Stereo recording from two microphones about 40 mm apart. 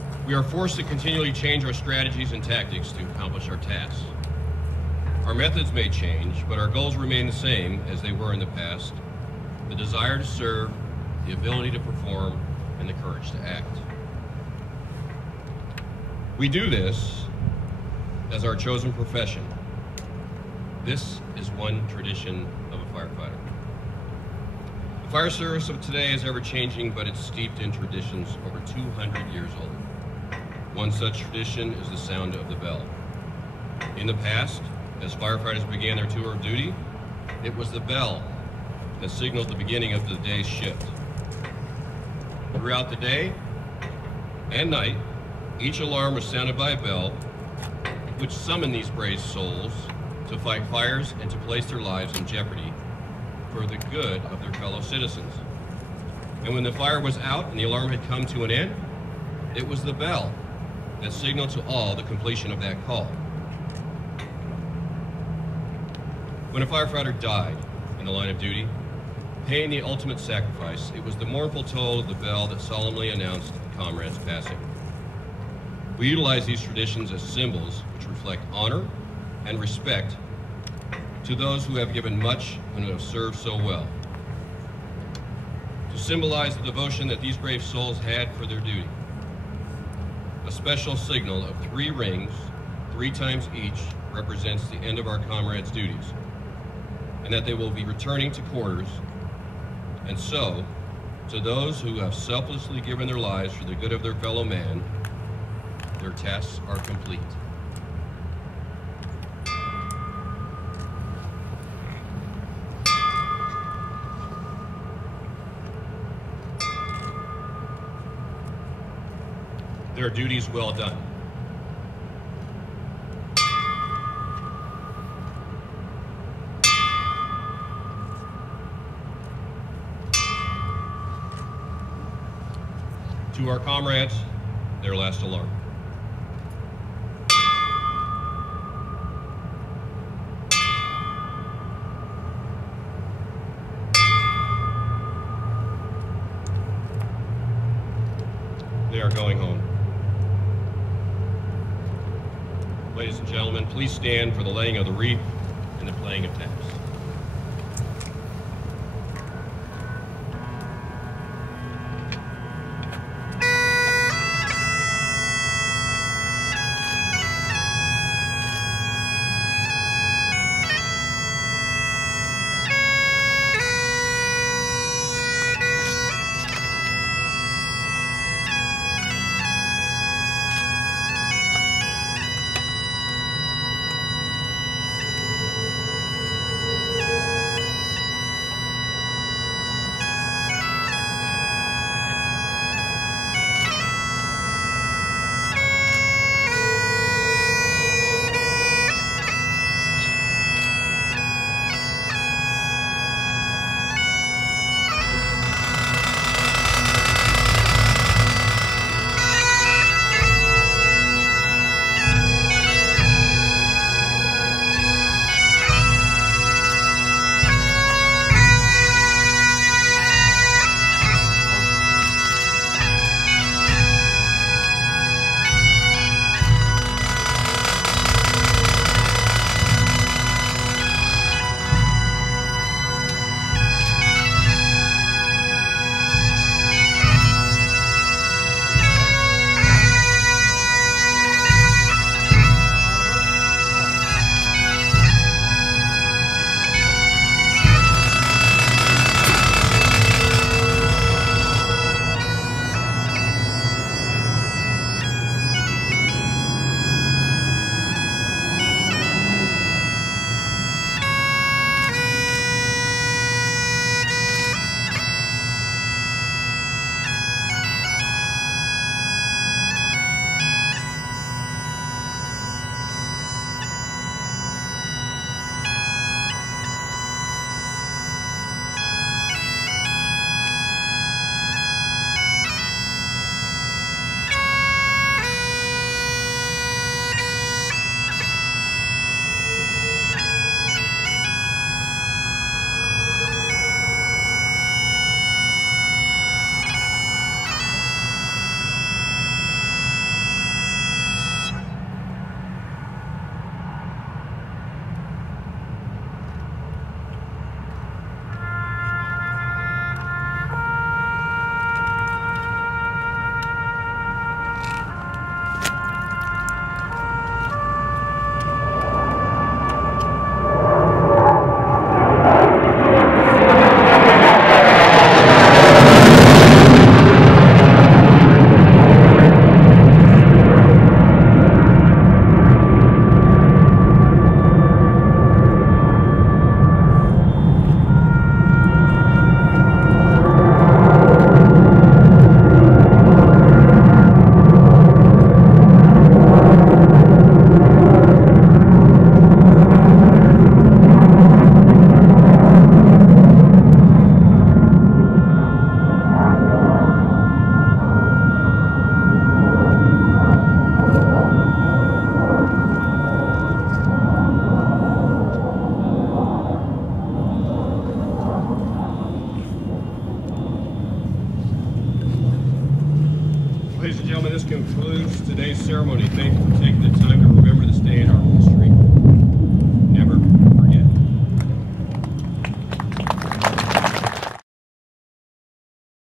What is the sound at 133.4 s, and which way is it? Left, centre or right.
Speech, centre.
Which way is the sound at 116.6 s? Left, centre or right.
Centre.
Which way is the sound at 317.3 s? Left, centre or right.
Centre.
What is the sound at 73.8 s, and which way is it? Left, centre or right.
Speech, left.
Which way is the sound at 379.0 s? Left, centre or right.
Right.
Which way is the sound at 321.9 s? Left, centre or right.
Left.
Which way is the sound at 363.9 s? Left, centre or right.
Right.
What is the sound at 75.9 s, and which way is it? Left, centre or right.
A man's voice, centre.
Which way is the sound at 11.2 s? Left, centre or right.
Centre.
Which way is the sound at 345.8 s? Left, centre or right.
Right.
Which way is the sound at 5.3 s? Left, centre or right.
Centre.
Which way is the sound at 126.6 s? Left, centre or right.
Centre.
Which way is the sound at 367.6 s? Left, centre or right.
Right.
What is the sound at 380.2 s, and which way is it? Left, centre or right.
Vehicle, right.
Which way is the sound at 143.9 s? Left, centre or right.
Centre.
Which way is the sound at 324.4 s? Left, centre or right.
Left.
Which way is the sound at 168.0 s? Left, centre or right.
Right.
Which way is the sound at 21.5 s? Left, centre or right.
Centre.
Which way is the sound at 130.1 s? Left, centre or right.
Centre.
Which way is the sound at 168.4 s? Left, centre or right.
Right.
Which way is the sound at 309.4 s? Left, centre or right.
Centre.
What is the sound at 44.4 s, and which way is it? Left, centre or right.
Speech, centre.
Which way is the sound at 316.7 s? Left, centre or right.
Centre.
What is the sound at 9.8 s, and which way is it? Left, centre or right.
Speech, centre.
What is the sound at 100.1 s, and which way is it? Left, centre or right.
A man's voice, centre.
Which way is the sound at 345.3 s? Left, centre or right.
Right.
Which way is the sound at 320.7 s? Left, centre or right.
Left.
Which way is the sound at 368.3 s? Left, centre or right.
Right.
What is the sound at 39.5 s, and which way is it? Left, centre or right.
Speech, centre.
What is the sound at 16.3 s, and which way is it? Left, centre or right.
Speech, centre.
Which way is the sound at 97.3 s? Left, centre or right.
Centre.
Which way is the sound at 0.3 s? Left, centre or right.
Centre.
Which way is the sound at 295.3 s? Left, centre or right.
Centre.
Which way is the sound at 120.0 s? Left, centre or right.
Centre.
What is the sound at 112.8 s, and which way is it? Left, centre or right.
Music, centre.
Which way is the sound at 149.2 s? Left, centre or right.
Centre.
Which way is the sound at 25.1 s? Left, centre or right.
Centre.